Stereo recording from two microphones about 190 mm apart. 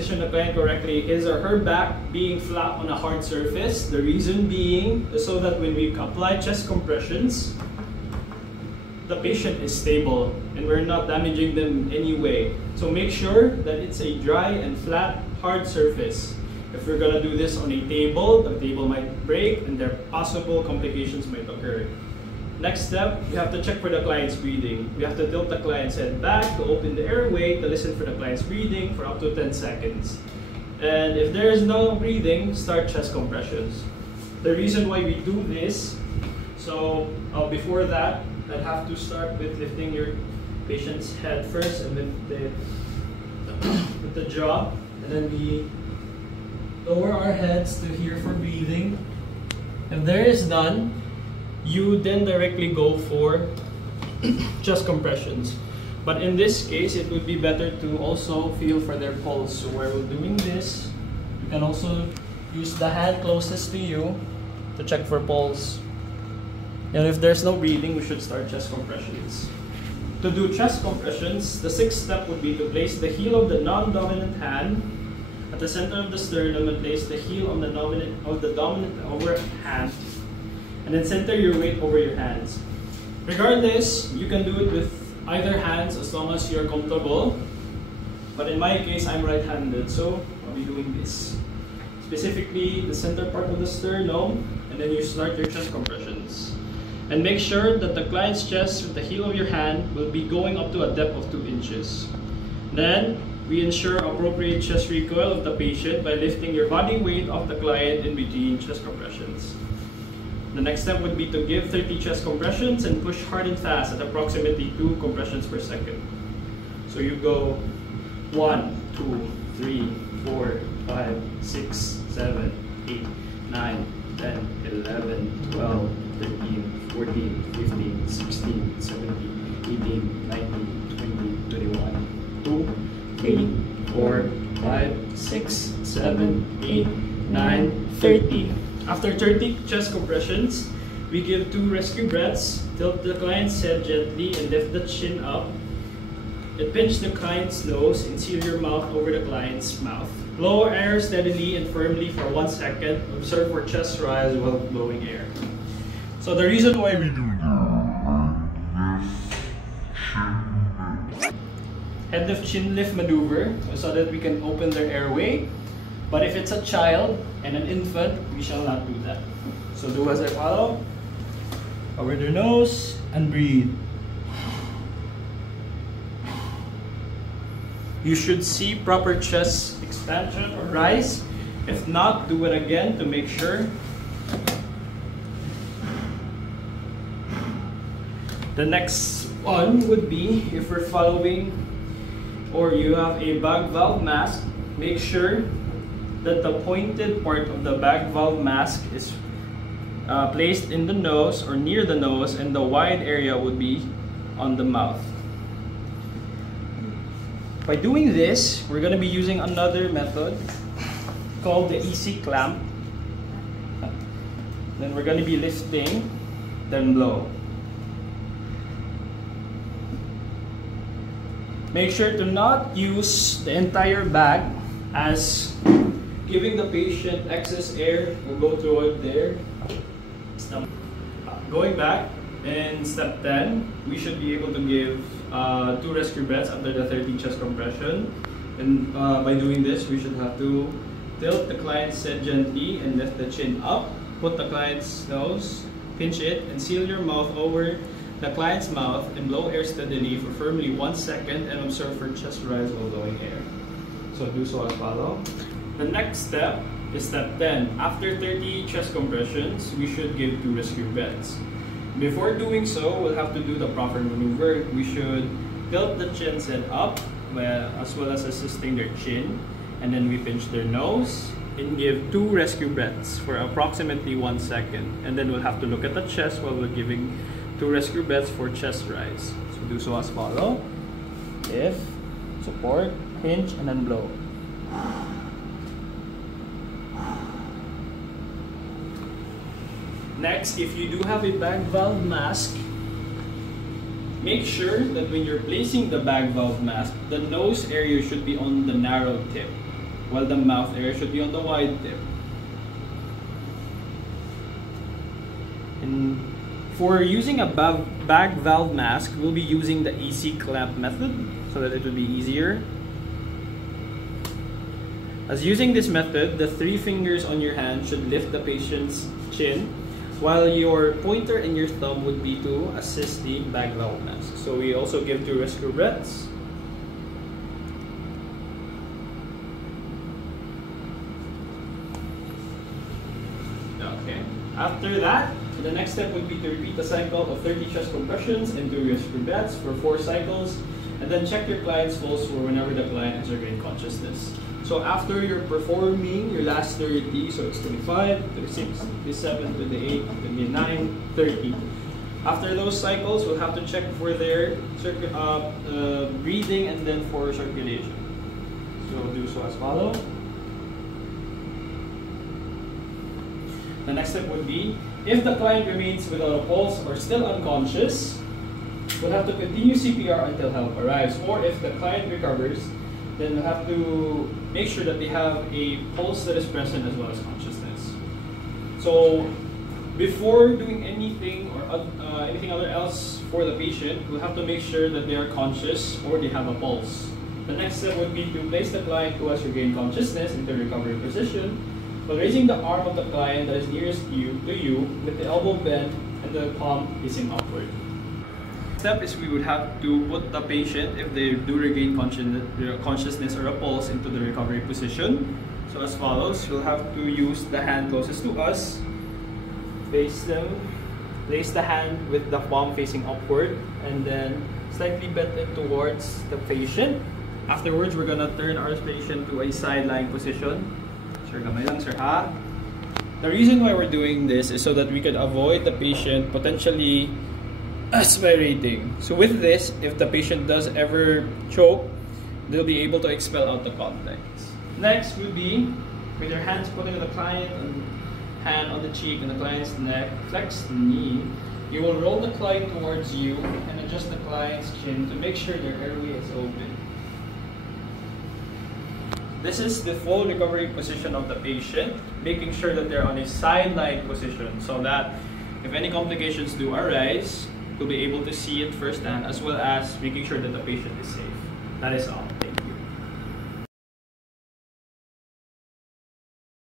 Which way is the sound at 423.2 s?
30° right (ahead or behind).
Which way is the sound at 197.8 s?
10° right (ahead or behind).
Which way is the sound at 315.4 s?
10° right (ahead or behind).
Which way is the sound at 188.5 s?
5° right (ahead or behind).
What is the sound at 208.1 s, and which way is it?
A man's voice, centre (ahead or behind).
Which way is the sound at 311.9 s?
15° right (ahead or behind).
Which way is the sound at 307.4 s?
10° right (ahead or behind).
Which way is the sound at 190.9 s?
Centre (ahead or behind).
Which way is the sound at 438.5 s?
20° right (ahead or behind).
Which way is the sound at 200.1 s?
10° right (ahead or behind).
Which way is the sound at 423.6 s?
45° right (ahead or behind).